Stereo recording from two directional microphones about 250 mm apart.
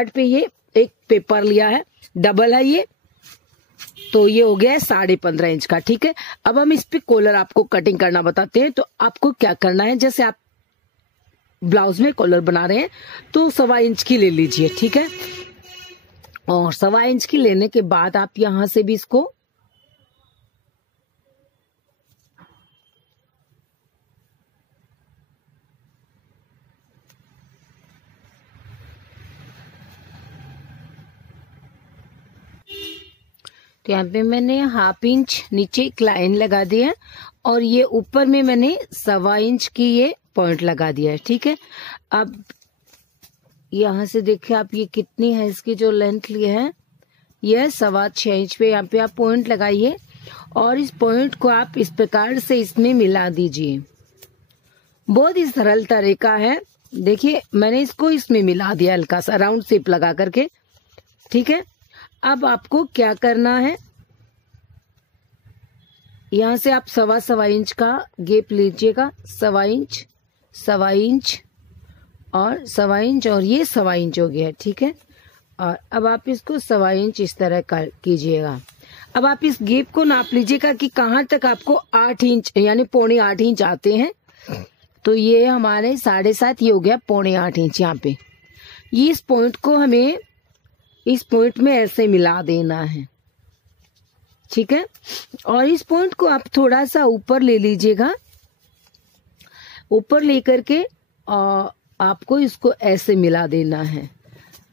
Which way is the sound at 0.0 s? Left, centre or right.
Left.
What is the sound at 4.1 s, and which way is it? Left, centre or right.
Speech, left.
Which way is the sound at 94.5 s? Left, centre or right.
Left.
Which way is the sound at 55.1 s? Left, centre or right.
Left.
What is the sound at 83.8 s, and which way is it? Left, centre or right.
Speech, left.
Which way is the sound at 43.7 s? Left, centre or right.
Left.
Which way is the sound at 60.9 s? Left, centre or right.
Left.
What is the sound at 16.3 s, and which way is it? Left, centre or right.
Speech, left.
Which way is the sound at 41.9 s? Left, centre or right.
Left.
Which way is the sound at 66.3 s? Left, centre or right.
Left.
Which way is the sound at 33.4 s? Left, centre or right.
Left.